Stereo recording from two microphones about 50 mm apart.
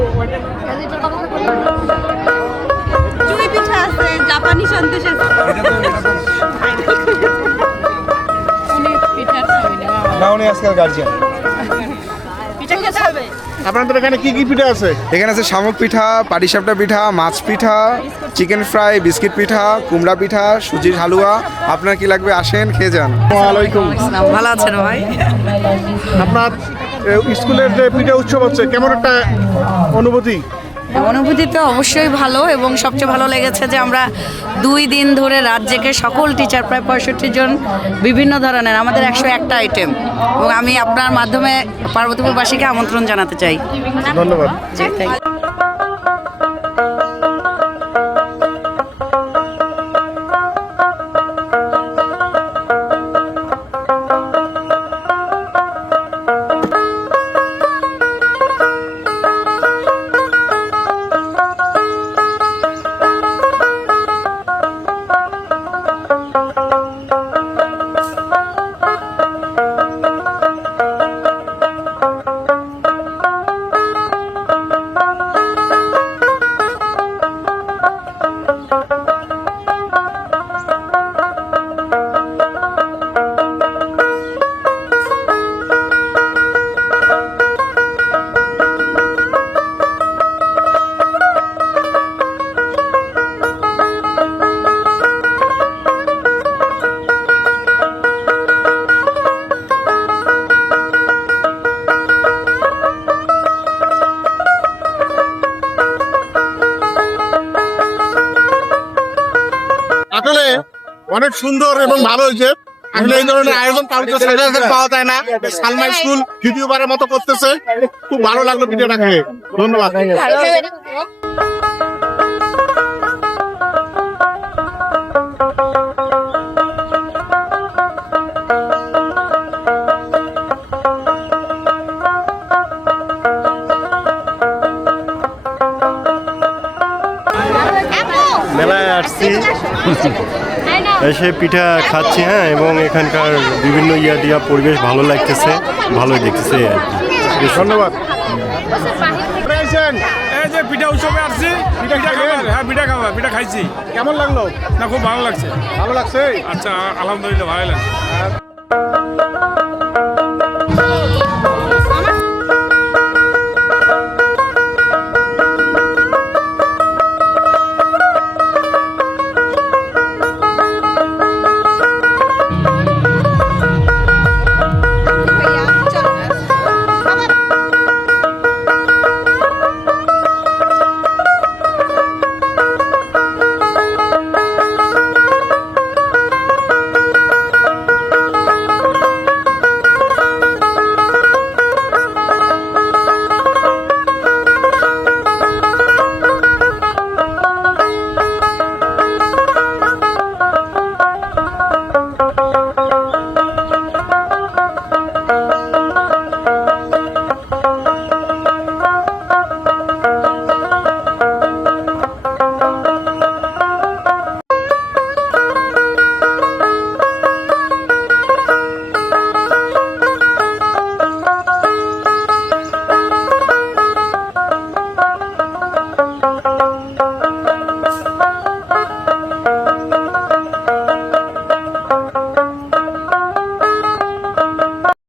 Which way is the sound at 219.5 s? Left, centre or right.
Centre.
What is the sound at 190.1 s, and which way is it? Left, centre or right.
Music, centre.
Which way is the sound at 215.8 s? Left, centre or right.
Right.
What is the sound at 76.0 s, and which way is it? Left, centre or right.
Music, centre.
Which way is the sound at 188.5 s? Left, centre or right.
Right.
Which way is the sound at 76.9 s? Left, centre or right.
Centre.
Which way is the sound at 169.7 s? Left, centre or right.
Right.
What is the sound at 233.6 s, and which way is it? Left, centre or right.
Music, right.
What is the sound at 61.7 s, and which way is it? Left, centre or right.
Music, right.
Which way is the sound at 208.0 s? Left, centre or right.
Centre.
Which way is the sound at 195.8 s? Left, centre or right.
Centre.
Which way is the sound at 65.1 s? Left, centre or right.
Centre.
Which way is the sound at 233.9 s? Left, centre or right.
Centre.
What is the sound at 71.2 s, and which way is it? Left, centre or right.
Music, right.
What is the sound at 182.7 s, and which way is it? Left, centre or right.
Music, right.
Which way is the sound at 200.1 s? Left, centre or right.
Centre.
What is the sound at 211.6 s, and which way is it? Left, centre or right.
Music, centre.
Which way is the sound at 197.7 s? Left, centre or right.
Right.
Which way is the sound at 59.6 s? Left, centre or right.
Centre.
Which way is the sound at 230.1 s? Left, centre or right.
Centre.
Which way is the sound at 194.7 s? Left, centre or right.
Centre.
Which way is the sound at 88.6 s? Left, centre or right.
Right.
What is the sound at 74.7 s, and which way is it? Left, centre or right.
Banjo, centre.